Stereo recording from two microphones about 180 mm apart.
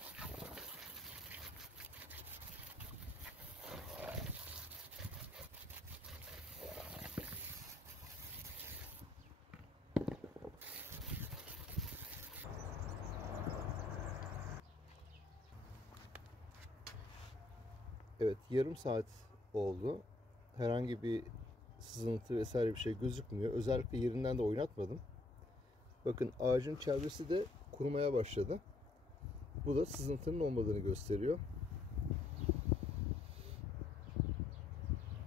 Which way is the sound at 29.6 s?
35° right (ahead or behind).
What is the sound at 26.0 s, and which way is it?
Speech, 20° right (ahead or behind).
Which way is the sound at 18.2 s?
25° right (ahead or behind).